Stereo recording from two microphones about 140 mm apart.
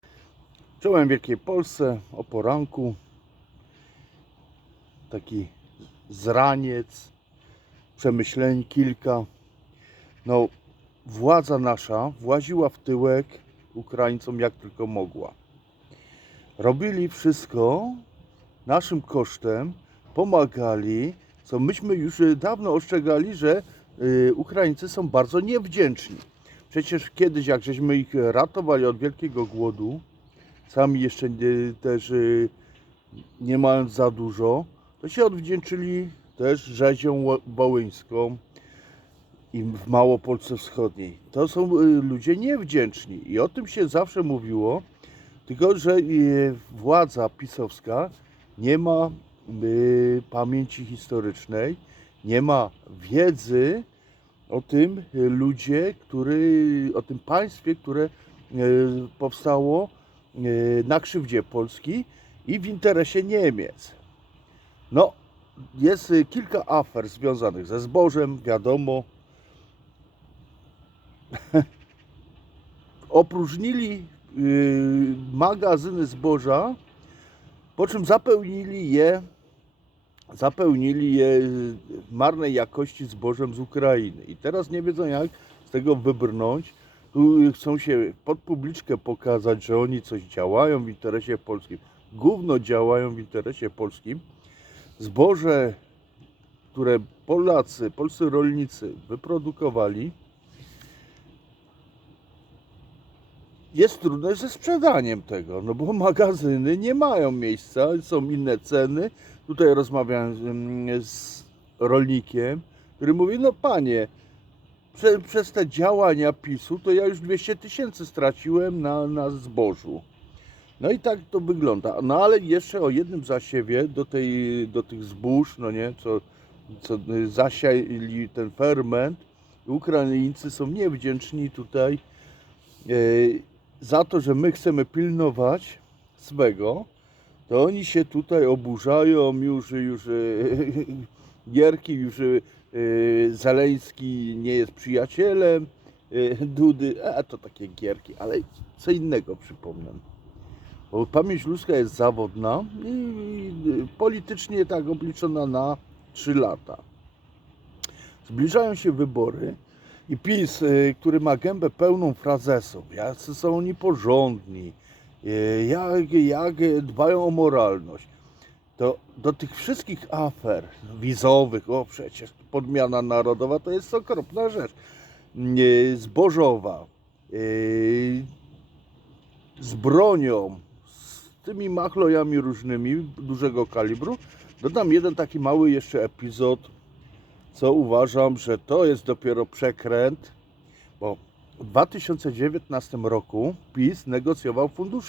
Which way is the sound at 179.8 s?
25° right (ahead or behind).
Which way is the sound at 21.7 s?
25° right (ahead or behind).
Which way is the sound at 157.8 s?
35° right (ahead or behind).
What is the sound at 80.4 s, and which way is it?
A man's voice, 30° right (ahead or behind).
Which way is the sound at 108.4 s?
25° right (ahead or behind).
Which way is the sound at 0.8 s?
25° right (ahead or behind).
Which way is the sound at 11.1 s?
20° right (ahead or behind).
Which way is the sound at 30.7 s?
25° right (ahead or behind).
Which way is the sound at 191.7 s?
30° right (ahead or behind).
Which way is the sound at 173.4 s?
25° right (ahead or behind).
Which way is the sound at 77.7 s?
25° right (ahead or behind).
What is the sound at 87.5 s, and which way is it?
Speech, 35° right (ahead or behind).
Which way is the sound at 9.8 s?
25° right (ahead or behind).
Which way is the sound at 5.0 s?
30° right (ahead or behind).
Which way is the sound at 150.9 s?
25° right (ahead or behind).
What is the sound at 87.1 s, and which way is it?
Speech, 20° right (ahead or behind).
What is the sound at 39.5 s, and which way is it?
Speech, 25° right (ahead or behind).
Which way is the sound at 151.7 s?
30° right (ahead or behind).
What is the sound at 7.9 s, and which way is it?
Speech, 30° right (ahead or behind).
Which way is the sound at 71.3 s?
25° right (ahead or behind).